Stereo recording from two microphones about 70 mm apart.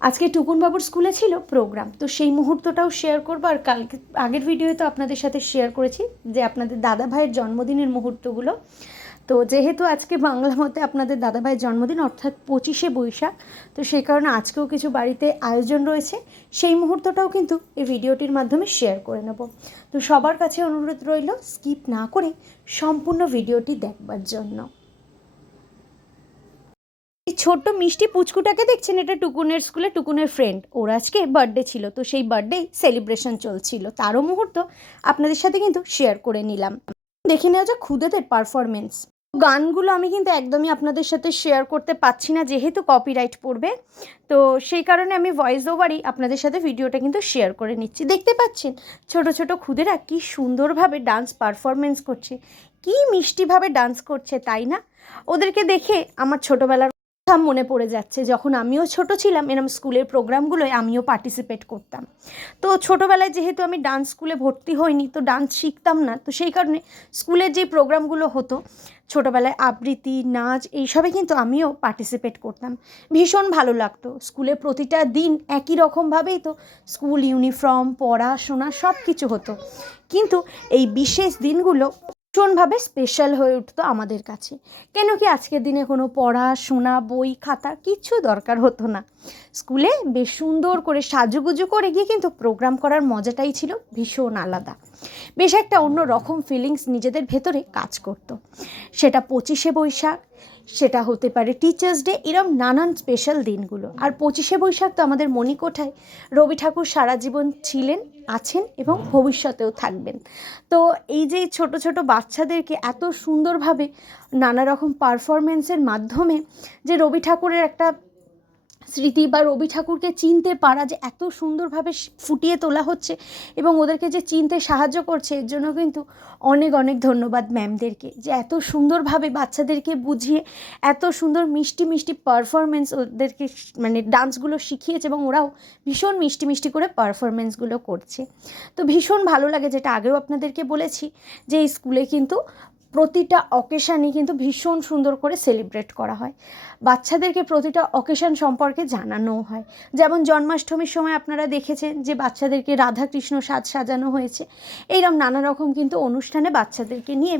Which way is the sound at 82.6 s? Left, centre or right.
Right.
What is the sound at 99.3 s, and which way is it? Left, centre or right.
A woman's voice, right.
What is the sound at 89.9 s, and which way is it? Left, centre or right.
Speech, right.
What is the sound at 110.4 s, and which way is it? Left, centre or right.
Speech, right.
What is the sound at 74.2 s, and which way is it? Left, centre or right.
A woman's voice, right.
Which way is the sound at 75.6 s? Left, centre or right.
Right.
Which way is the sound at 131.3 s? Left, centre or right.
Right.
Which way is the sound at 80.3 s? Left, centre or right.
Right.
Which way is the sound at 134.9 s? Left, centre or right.
Right.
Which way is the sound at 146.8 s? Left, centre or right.
Right.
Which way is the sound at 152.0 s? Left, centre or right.
Right.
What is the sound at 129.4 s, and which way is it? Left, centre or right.
A woman's voice, right.